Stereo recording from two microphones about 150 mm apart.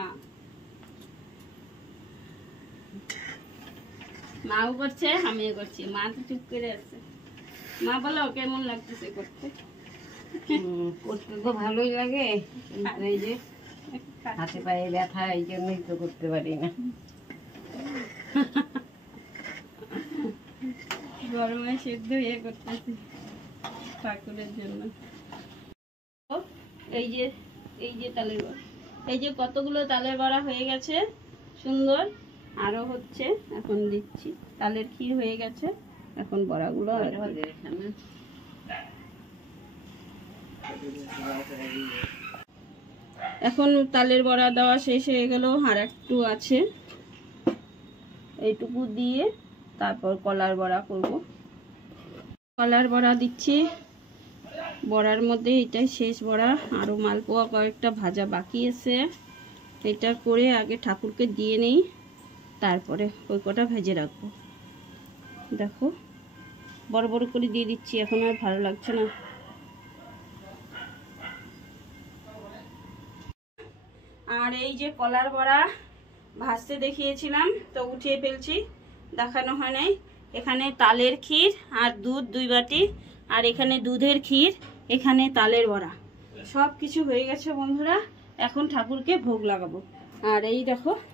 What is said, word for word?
মাও করছে আমিও করছি, মা তো চুপ করে আছে। মা বলো কেমন লাগতেছে করতে? করতে তো ভালোই লাগে, এই যে হাতে পায়ে ব্যথা, এই জন্যই তো করতে পারি না। গরমে সেদ্ধ ইয়ে করতেছি ঠাকুরের জন্য। এই যে এই যে তালের বড়া, এই যে কতগুলো তালের বড়া হয়ে গেছে সুন্দর, আরো হচ্ছে, এখন দিচ্ছি। তালের ক্ষীর হয়ে গেছে, এখন বড়াগুলো এখন তালের বড়া দেওয়া শেষ হয়ে গেল, আর একটু আছে, এইটুকু দিয়ে তারপর কলার বড়া করব। কলার বড়া দিচ্ছি বড়ার মধ্যে, এটাই শেষ বড়া, আরো মালপোয়া কয়েকটা ভাজা বাকি আছে, এটা করে আগে ঠাকুরকে দিয়ে নেই, তারপরে ওই কটা ভেজে রাখবো। দেখো বড় বড় করে দিয়ে দিচ্ছি, এখন আর ভালো লাগছে না। আর এই যে কলার বড়া ভাজতে দেখিয়েছিলাম, তো উঠিয়ে ফেলছি, দেখানো হয় নাই। এখানে তালের ক্ষীর আর দুধ দুই বাটি, আর এখানে দুধের ক্ষীর, এখানে তালের বড়া, সব কিছু হয়ে গেছে বন্ধুরা। এখন ঠাকুরকে ভোগ লাগাবো। আর এই দেখো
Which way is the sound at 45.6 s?
75° right (ahead or behind).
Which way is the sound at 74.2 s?
30° right (ahead or behind).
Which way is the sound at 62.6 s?
90° right.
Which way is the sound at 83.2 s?
15° right (ahead or behind).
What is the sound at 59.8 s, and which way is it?
Speech, 90° right.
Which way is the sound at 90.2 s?
35° left (ahead or behind).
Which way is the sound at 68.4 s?
55° right (ahead or behind).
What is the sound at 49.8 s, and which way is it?
Speech, 20° right (ahead or behind).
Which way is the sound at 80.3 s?
10° right (ahead or behind).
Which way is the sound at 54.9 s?
80° right.